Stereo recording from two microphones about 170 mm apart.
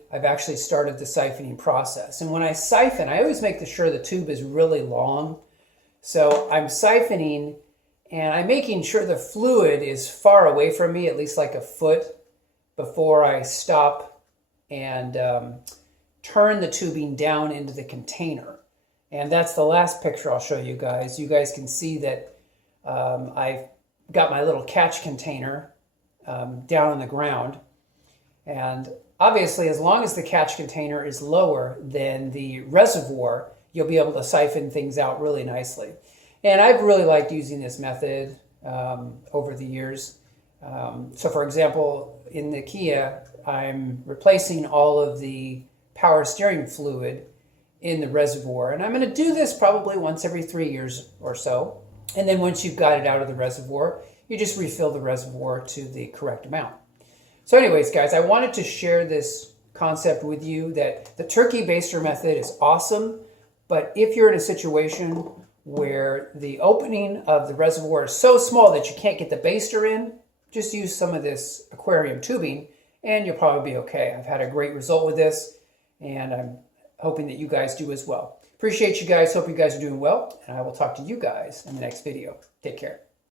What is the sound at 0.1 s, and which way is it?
Speech, 45° right (ahead or behind).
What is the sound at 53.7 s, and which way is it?
Speech, 55° right (ahead or behind).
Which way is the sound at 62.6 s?
40° right (ahead or behind).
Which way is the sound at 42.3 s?
40° right (ahead or behind).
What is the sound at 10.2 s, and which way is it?
Speech, 40° right (ahead or behind).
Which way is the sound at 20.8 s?
35° right (ahead or behind).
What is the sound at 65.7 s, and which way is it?
Speech, 40° right (ahead or behind).